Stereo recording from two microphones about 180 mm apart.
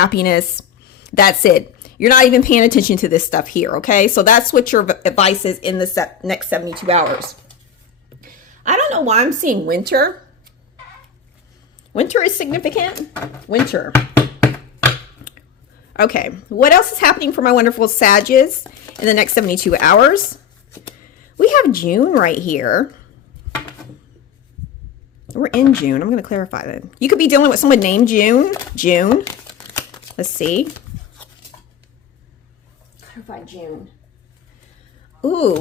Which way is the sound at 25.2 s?
50° left (ahead or behind).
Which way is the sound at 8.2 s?
40° right (ahead or behind).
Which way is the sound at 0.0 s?
60° left (ahead or behind).